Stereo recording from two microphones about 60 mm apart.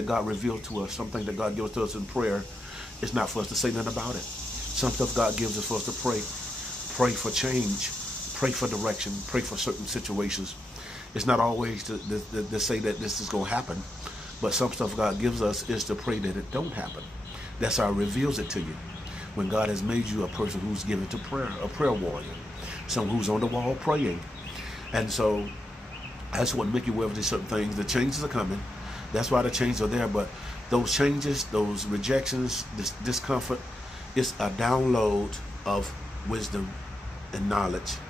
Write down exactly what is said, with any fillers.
God revealed to us, something that God gives to us in prayer, it's not for us to say nothing about it. Some stuff God gives us for us to pray. Pray for change. Pray for direction. Pray for certain situations. It's not always to, to, to say that this is going to happen, but some stuff God gives us is to pray that it don't happen. That's how He reveals it to you. When God has made you a person who's given to prayer, a prayer warrior, someone who's on the wall praying. And so I just want to make you aware of these certain things. The changes are coming. That's why the changes are there. But those changes, those rejections, this discomfort, it's a download of wisdom and knowledge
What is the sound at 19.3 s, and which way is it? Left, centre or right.
Speech, centre.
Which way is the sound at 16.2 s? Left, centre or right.
Right.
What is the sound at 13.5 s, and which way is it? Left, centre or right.
Speech, right.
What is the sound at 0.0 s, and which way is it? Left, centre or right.
Speech, centre.